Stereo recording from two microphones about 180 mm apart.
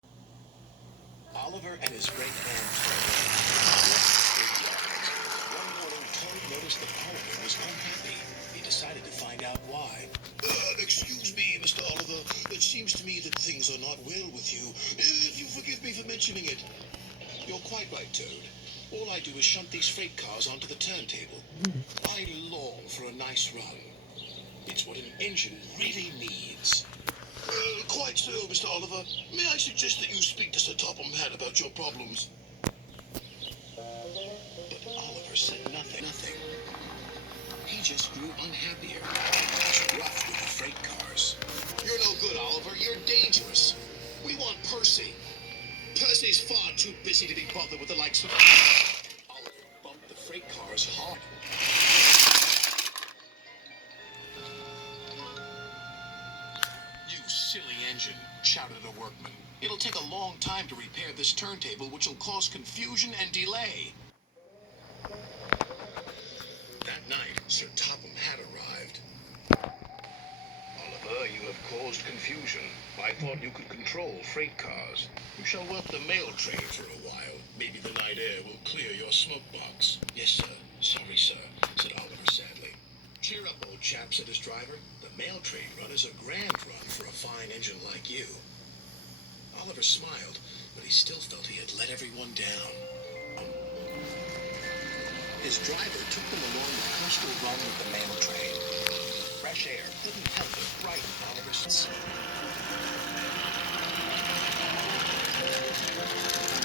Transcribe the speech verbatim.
Oliver and his great man One morning, Toad noticed that Oliver was unhappy. He decided to find out why. Uh, excuse me, Mister Oliver. It seems to me that things are not well with you. If you forgive me for mentioning it. You're quite right, Toad. All I do is shunt these freight cars onto the turntable. I long for a nice run. It's what an engine really needs. Uh, quite so, Mister Oliver. May I suggest that you speak to Sir Topham Hatt about your problems? But Oliver said nothing. Nothing. He just grew unhappier. He was rough with the freight cars. You're no good, Oliver. You're dangerous. We want Percy. Percy's far too busy to be bothered with the likes of... Oliver bumped the freight cars hard. You silly engine, shouted a workman. It'll take a long time to repair this turntable, which will cause confusion and delay. That night, Sir Topham Hatt arrived. Oliver, you have caused confusion. I thought you could control freight cars. You shall work the mail train for a while. Maybe the night air will clear your smoke box. Yes, sir. Sorry, sir, said Oliver sadly. Cheer up, old chap, said his driver. The mail train run is a grand run for a fine engine like you. Oliver smiled, but he still felt he had let everyone down. His driver took them along the coastal run with the mail train. Fresh air couldn't help but brighten Oliver's sense.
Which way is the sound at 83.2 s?
65° left (ahead or behind).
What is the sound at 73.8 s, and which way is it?
Speech, 15° left (ahead or behind).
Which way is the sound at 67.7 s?
65° left (ahead or behind).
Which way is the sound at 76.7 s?
85° left.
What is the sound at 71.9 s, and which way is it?
Speech, 15° left (ahead or behind).